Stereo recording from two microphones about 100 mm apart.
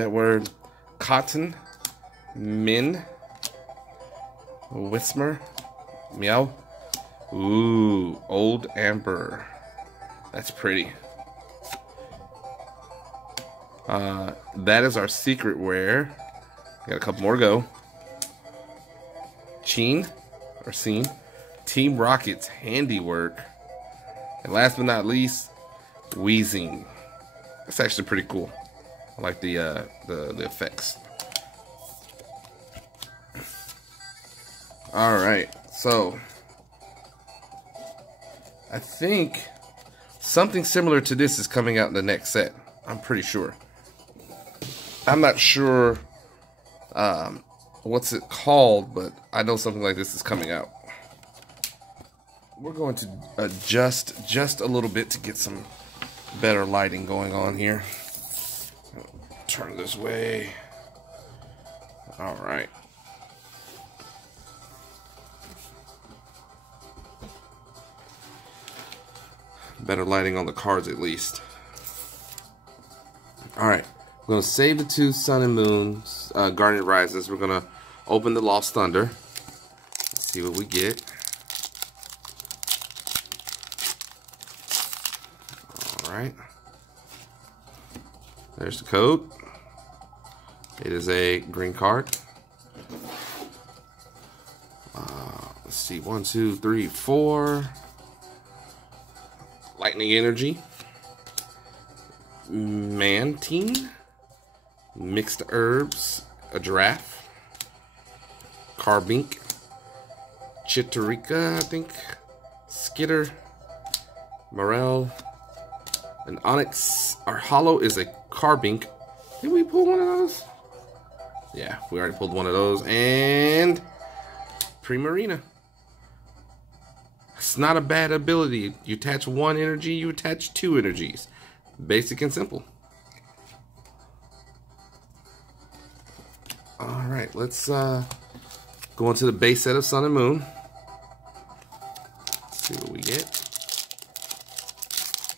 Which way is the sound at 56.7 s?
25° right (ahead or behind).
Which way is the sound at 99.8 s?
5° right (ahead or behind).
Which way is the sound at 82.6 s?
35° right (ahead or behind).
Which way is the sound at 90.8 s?
5° left (ahead or behind).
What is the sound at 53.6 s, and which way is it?
Speech, centre (ahead or behind).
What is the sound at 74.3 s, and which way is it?
Speech, 45° left (ahead or behind).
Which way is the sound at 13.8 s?
15° right (ahead or behind).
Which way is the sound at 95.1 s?
Centre (ahead or behind).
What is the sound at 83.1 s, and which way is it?
Crumpling, 35° right (ahead or behind).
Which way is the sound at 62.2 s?
10° left (ahead or behind).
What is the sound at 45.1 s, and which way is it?
Speech, 20° right (ahead or behind).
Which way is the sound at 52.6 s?
25° left (ahead or behind).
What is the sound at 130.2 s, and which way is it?
A man's voice, 15° right (ahead or behind).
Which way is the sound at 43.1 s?
35° right (ahead or behind).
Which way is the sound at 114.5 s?
15° right (ahead or behind).